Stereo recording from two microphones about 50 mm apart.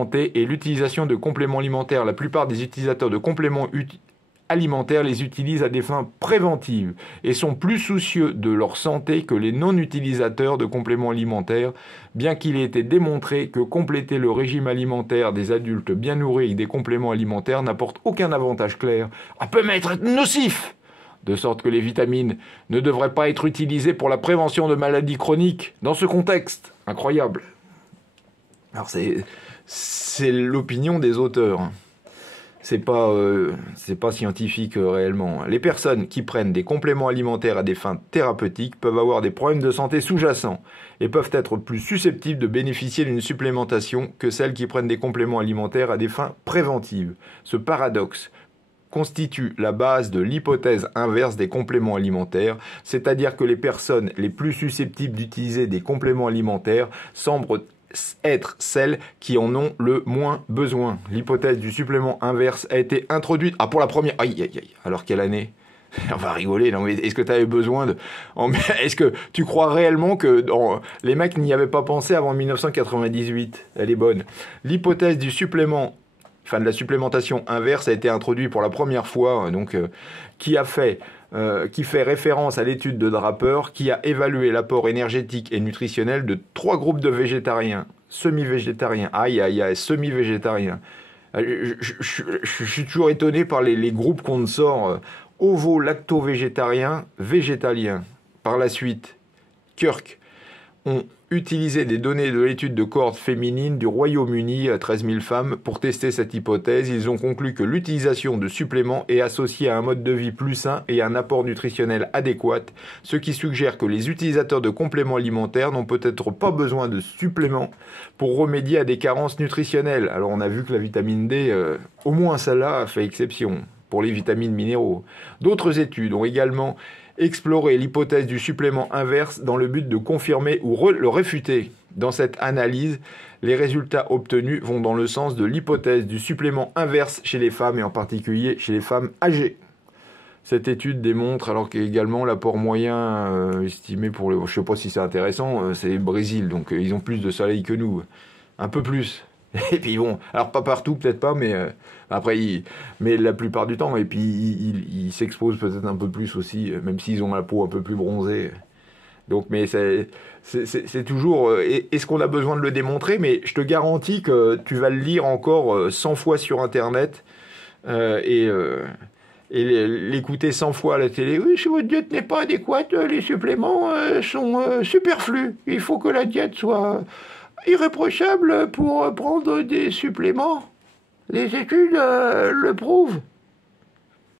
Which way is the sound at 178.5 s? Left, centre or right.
Right.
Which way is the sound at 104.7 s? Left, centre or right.
Centre.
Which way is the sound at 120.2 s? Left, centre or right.
Right.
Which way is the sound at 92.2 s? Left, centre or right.
Right.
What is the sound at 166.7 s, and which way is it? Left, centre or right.
Speech, centre.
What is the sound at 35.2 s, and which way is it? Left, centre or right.
Speech, right.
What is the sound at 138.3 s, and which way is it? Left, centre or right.
Speech, right.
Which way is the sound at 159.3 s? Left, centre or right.
Right.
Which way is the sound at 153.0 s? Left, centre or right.
Right.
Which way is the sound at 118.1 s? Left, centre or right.
Right.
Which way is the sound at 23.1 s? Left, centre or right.
Centre.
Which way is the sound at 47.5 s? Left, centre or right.
Right.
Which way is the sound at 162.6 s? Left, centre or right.
Centre.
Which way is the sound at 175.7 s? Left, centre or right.
Right.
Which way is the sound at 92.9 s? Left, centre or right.
Centre.